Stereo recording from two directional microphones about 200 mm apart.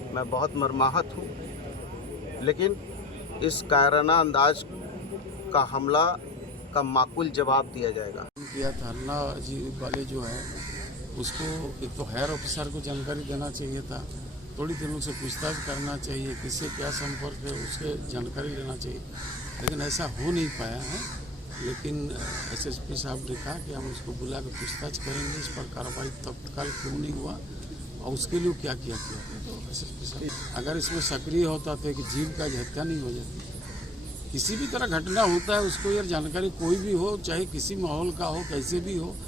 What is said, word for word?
मैं बहुत मर्माहत हूँ, लेकिन इस कायराना अंदाज का हमला का माकूल जवाब दिया जाएगा। किया धरना वाले जो है उसको एक तो हायर ऑफिसर को जानकारी देना चाहिए था, थोड़ी दिनों से पूछताछ करना चाहिए, किससे क्या संपर्क है उसके जानकारी लेना चाहिए, लेकिन ऐसा हो नहीं पाया है। लेकिन एसएसपी साहब ने कहा कि हम उसको बुला कर पूछताछ करेंगे, इस पर कार्रवाई तत्काल क्यों नहीं हुआ और उसके लिए क्या किया गया। तो एसएसपी साहब अगर इसमें सक्रिय होता तो एक जीव का हत्या नहीं हो जाती। किसी भी तरह घटना होता है उसको यार जानकारी कोई भी हो, चाहे किसी माहौल का हो, कैसे भी हो,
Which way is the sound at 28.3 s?
10° right (ahead or behind).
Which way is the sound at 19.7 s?
10° right (ahead or behind).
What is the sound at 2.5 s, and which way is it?
Speech, 25° left (ahead or behind).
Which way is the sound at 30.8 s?
30° right (ahead or behind).